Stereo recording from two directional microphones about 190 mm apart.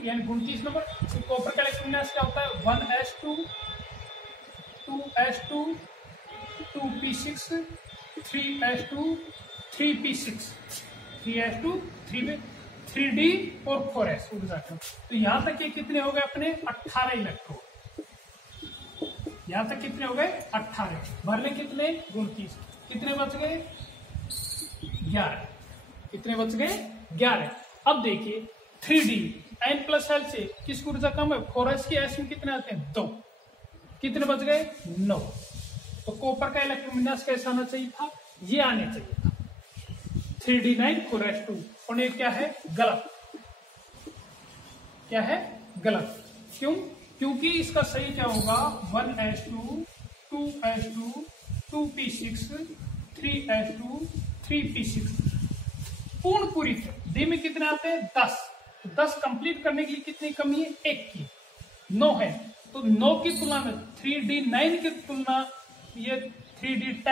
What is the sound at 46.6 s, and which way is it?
Speech, 15° left (ahead or behind).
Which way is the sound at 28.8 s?
Centre (ahead or behind).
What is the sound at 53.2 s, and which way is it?
Speech, 10° left (ahead or behind).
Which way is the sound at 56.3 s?
10° left (ahead or behind).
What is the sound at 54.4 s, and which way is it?
A woman's voice, 10° left (ahead or behind).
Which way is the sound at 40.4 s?
15° left (ahead or behind).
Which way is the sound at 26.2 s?
25° left (ahead or behind).